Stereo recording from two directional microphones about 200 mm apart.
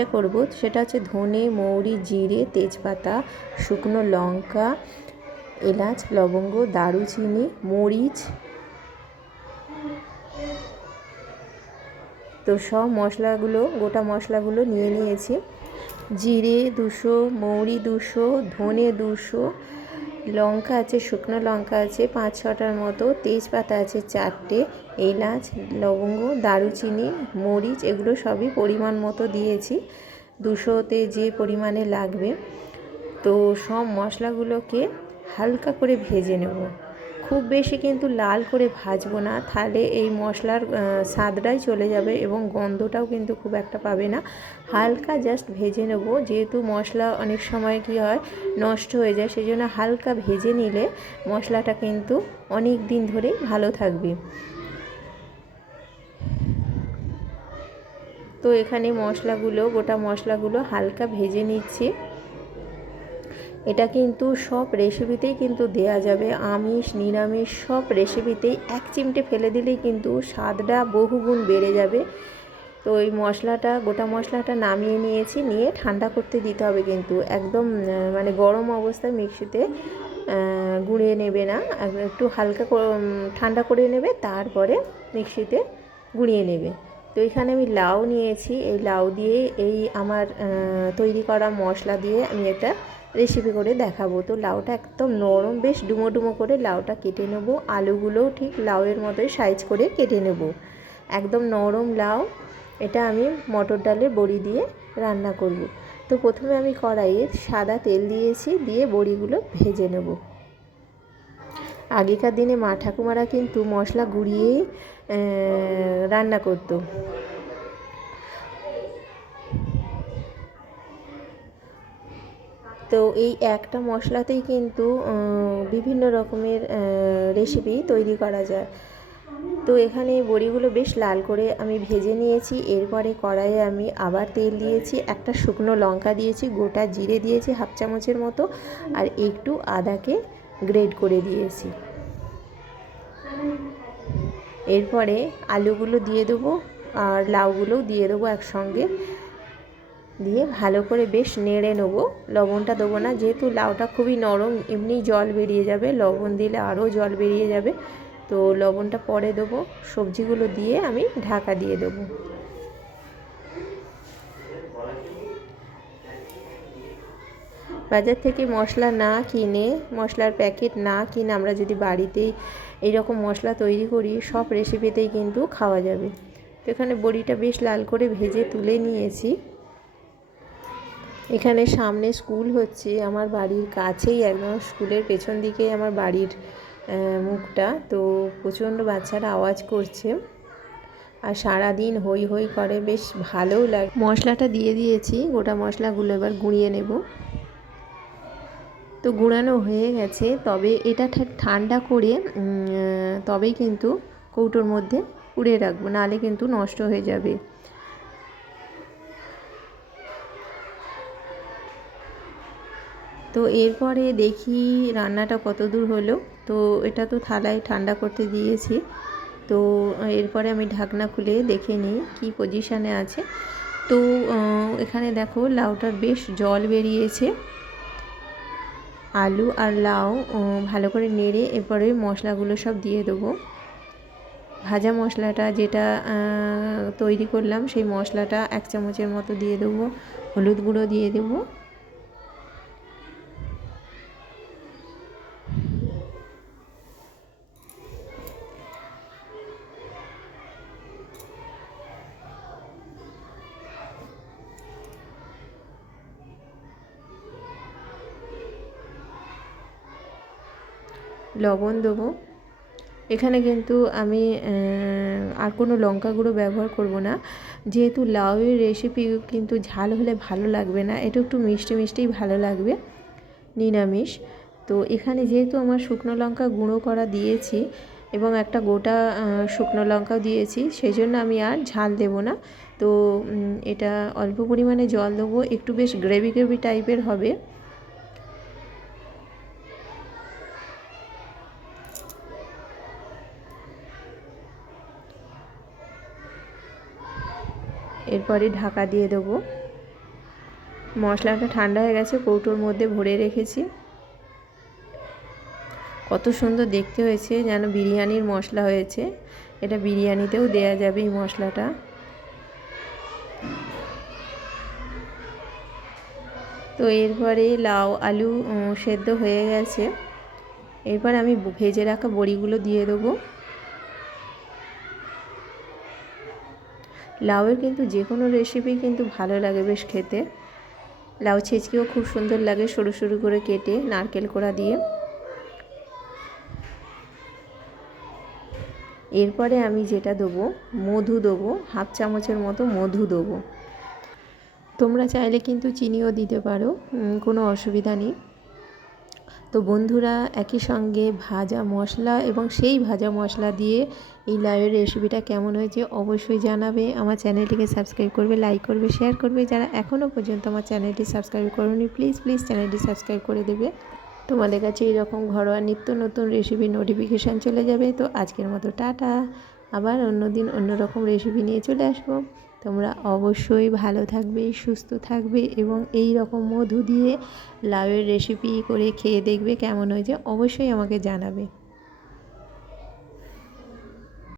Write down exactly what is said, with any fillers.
করব সেটা হচ্ছে ধনে, মৌরি, জিরে, তেজপাতা, শুকনো লঙ্কা, এলাচ, লবঙ্গ, দারুচিনি, মরিচ। তো সব মশলাগুলো, গোটা মশলাগুলো নিয়ে নিয়েছি। জিরে দুশো, মৌরি দুশো, ধনে দুশো, লঙ্কা আছে, শুকনো লঙ্কা আছে পাঁচ ছটার মতো, তেজপাতা আছে চারটে, এলাচ, লবঙ্গ, দারুচিনি, মরিচ, এগুলো সবই পরিমাণ মতো দিয়েছি, দুশোতে যে পরিমাণে লাগবে। তো সব মশলাগুলোকে হালকা করে ভেজে নেব, খুব বেশি কিন্তু লাল করে ভাজবো না, তাহলে এই মশলার স্বাদটাই চলে যাবে এবং গন্ধটাও কিন্তু খুব একটা পাবে না। হালকা জাস্ট ভেজে নেব, যেহেতু মশলা অনেক সময় কি হয় নষ্ট হয়ে যায়, সেই জন্য হালকা ভেজে নিলে মশলাটা কিন্তু অনেক দিন ধরেই ভালো থাকবে। তো এখানে মশলাগুলো, গোটা মশলাগুলো হালকা ভেজে নিচ্ছি। এটা কিন্তু সব রেসিপিতেই কিন্তু দেয়া যাবে, আমিষ নিরামিষ সব রেসিপিতেই এক চিমটে ফেলে দিলেই কিন্তু স্বাদটা বহুগুণ বেড়ে যাবে। তো এই মশলাটা, গোটা মশলাটা নামিয়ে নিয়েছি, নিয়ে ঠান্ডা করতে দিতে হবে, কিন্তু একদম মানে গরম অবস্থায় মিক্সিতে গুঁড়িয়ে নেবে না, একটু হালকা ঠান্ডা করে নেবে, তারপরে মিক্সিতে গুঁড়িয়ে নেবে। তো এখানে আমি লাউ নিয়েছি, এই লাউ দিয়ে এই আমার তৈরি করা মশলা দিয়ে আমি একটা রেসিপি করে দেখাবো। তো লাউটা একদম নরম, বেশ ডুমো ডুমো করে লাউটা কেটে নেব, আলুগুলোও ঠিক লাউয়ের মতোই সাইজ করে কেটে নেব, একদম নরম লাউ। এটা আমি মটর ডালের বড়ি দিয়ে রান্না করব। তো প্রথমে আমি কড়াইয়ে সাদা তেল দিয়েছি, দিয়ে বড়িগুলো ভেজে নেব। আগেকার দিনে মা ঠাকুমারা কিন্তু মশলা গুঁড়িয়েই রান্না করতো। তো এই একটা মশলাতেই কিন্তু বিভিন্ন রকমের রেসিপি তৈরি করা যায়। তো এখানে বড়িগুলো বেশ লাল করে আমি ভেজে নিয়েছি। এরপরে কড়াইয়ে আমি আবার তেল দিয়েছি, একটা শুকনো লঙ্কা দিয়েছি, গোটা জিরে দিয়েছি হাফ চামচের মতো, আর একটু আদাকে গ্রেট করে দিয়েছি। এরপরে আলুগুলো দিয়ে দেবো আর লাউগুলোও দিয়ে দেবো একসঙ্গে, দিয়ে ভালো করে বেশ নেড়ে নেব। লবণটা দেবো না, যেহেতু লাউটা খুবই নরম, এমনি জল বেরিয়ে যাবে, লবণ দিলে আরও জল বেরিয়ে যাবে, তো লবণটা পরে দেবো। সবজিগুলো দিয়ে আমি ঢাকা দিয়ে দেবো। বাজার থেকে মশলা না কিনে, মশলার প্যাকেট না কিনে আমরা যদি বাড়িতেই এইরকম মশলা তৈরি করি, সব রেসিপিতেই কিন্তু খাওয়া যাবে। তো এখানে বড়িটা বেশ লাল করে ভেজে তুলে নিয়েছি। এখানে সামনে স্কুল হচ্ছে, আমার বাড়ির কাছেই, একদম স্কুলের পেছন দিকেই আমার বাড়ির মুখটা। তো প্রচণ্ড বাচ্চারা আওয়াজ করছে আর সারাদিন হই হই করে, বেশ ভালোও লাগে। মশলাটা দিয়ে দিয়েছি, গোটা মশলাগুলো এবার গুঁড়িয়ে নেব। তো গুঁড়ানো হয়ে গেছে, তবে এটা ঠান্ডা করে তবেই কিন্তু কৌটোর মধ্যে পুড়ে রাখবো, নাহলে কিন্তু নষ্ট হয়ে যাবে। তো এরপরে দেখি রান্নাটা কত দূর হলো। তো এটা তো থালায় ঠান্ডা করতে দিয়েছি। তো এরপরে আমি ঢাকনা খুলে দেখে নিই কী পজিশানে আছে। তো এখানে দেখো লাউটার বেশ জল বেরিয়েছে। আলু আর লাউ ভালো করে নেড়ে এরপরে মশলাগুলো সব দিয়ে দেবো। ভাজা মশলাটা যেটা তৈরি করলাম সেই মশলাটা এক চামচের মতো দিয়ে দেবো। হলুদ গুঁড়ো দিয়ে দেবো। লবণ দেবো। এখানে কিন্তু আমি আর কোনো লঙ্কা গুঁড়ো ব্যবহার করব না, যেহেতু লাউয়ের রেসিপি কিন্তু ঝাল হলে ভালো লাগবে না, এটা একটু মিষ্টি মিষ্টিই ভালো লাগবে, নিরামিষ। তো এখানে যেহেতু আমার শুকনো লঙ্কা গুঁড়ো করা দিয়েছি এবং একটা গোটা শুকনো লঙ্কাও দিয়েছি, সেই জন্য আমি আর ঝাল দেব না। তো এটা অল্প পরিমাণে জল দেবো, একটু বেশ গ্রেভি গ্রেভি টাইপের হবে। এরপরে ঢাকা দিয়ে দেবো। মশলাটা ঠান্ডা হয়ে গেছে, কৌটোর মধ্যে ভরে রেখেছি। কত সুন্দর দেখতে হয়েছে, যেন বিরিয়ানির মশলা হয়েছে। এটা বিরিয়ানিতেও দেয়া যাবে এই মশলাটা। তো এরপরে লাউ আলু সেদ্ধ হয়ে গেছে। এরপর আমি ভেজে রাখা বড়িগুলো দিয়ে দেবো। লাউয়ের কিন্তু যে কোনো রেসিপি কিন্তু ভালো লাগে বেশ খেতে। লাউ ছেঁচকিও খুব সুন্দর লাগে, সরু সরু করে কেটে নারকেল কোড়া দিয়ে। এরপরে আমি যেটা দেবো, মধু দেবো, হাফ চামচের মতো মধু দেবো। তোমরা চাইলে কিন্তু চিনিও দিতে পারো, কোনো অসুবিধা নেই। তো বন্ধুরা, একই সঙ্গে ভাজা মশলা এবং সেই ভাজা মশলা দিয়ে এই লাউয়ের রেসিপিটা কেমন হয়েছে অবশ্যই জানাবে। আমার চ্যানেলটিকে সাবস্ক্রাইব করবে, লাইক করবে, শেয়ার করবে। যারা এখনও পর্যন্ত আমার চ্যানেলটি সাবস্ক্রাইব করোনি, প্লিজ প্লিজ চ্যানেলটি সাবস্ক্রাইব করে দেবে। তোমাদের কাছে এইরকম ঘরোয়া নিত্য নতুন রেসিপির নোটিফিকেশান চলে যাবে। তো আজকের মতো টাটা, আবার অন্যদিন অন্যরকম রেসিপি নিয়ে চলে আসবো। তোমরা অবশ্যই ভালো থাকবে, সুস্থ থাকবে এবং এই রকম মধু দিয়ে লাউয়ের রেসিপি করে খেয়ে দেখবে কেমন হয়েছে, অবশ্যই আমাকে জানাবে।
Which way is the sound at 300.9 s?
5° right (ahead or behind).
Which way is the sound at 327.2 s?
5° right (ahead or behind).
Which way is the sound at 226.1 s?
5° right (ahead or behind).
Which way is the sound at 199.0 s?
20° right (ahead or behind).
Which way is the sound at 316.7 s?
5° right (ahead or behind).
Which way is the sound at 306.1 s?
Centre (ahead or behind).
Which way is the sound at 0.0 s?
20° right (ahead or behind).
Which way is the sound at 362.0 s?
25° right (ahead or behind).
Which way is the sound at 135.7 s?
25° right (ahead or behind).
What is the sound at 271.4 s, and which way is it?
A woman's voice, 5° right (ahead or behind).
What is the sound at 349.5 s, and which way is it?
Speech, 15° right (ahead or behind).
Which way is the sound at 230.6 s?
10° right (ahead or behind).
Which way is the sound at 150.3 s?
15° right (ahead or behind).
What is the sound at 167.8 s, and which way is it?
A woman's voice, 10° right (ahead or behind).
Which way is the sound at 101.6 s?
10° right (ahead or behind).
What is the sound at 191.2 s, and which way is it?
A woman's voice, 15° right (ahead or behind).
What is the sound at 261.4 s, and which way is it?
A woman's voice, centre (ahead or behind).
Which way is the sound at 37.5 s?
10° right (ahead or behind).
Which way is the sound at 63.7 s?
10° right (ahead or behind).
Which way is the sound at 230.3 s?
Centre (ahead or behind).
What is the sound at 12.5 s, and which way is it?
Speech, 10° right (ahead or behind).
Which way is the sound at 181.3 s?
25° right (ahead or behind).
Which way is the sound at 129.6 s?
10° right (ahead or behind).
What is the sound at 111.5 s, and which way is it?
A woman's voice, 20° right (ahead or behind).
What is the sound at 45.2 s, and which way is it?
Speech, 10° right (ahead or behind).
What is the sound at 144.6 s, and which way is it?
Speech, 10° right (ahead or behind).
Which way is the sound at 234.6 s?
5° right (ahead or behind).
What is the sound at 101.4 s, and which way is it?
A woman's voice, centre (ahead or behind).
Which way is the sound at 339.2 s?
10° right (ahead or behind).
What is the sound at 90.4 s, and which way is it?
Speech, 15° right (ahead or behind).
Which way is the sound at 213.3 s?
15° right (ahead or behind).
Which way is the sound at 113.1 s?
15° right (ahead or behind).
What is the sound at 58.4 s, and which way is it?
Speech, 5° right (ahead or behind).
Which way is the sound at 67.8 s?
10° right (ahead or behind).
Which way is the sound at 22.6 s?
15° right (ahead or behind).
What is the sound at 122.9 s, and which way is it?
A woman's voice, 10° right (ahead or behind).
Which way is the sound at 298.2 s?
10° right (ahead or behind).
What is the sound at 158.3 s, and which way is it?
A woman's voice, 5° right (ahead or behind).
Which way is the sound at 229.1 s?
10° right (ahead or behind).